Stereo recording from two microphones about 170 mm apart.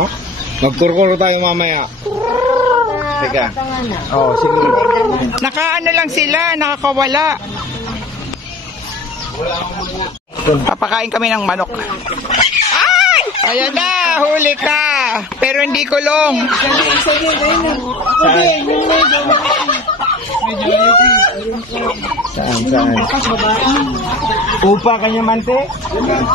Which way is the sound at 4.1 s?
30° left (ahead or behind).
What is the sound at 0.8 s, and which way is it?
Speech, 40° right (ahead or behind).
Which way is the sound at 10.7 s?
Centre (ahead or behind).